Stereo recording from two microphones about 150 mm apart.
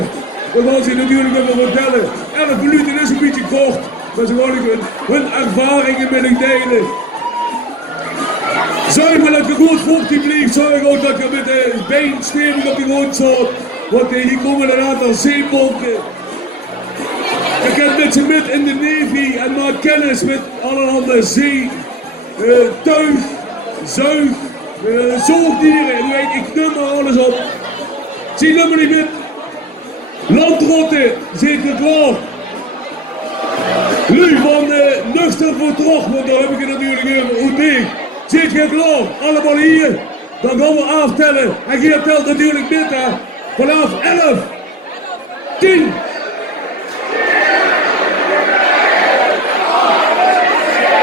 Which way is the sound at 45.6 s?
90° left.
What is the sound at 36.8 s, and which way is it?
A man's voice, 90° left.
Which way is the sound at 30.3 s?
90° left.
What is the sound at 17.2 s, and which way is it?
A man's voice, 90° left.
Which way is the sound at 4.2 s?
90° left.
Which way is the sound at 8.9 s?
90° left.